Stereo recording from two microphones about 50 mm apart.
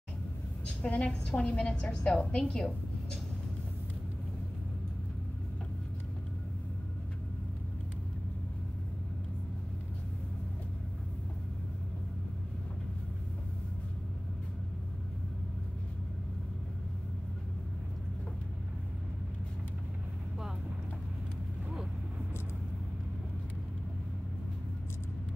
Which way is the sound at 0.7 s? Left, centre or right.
Left.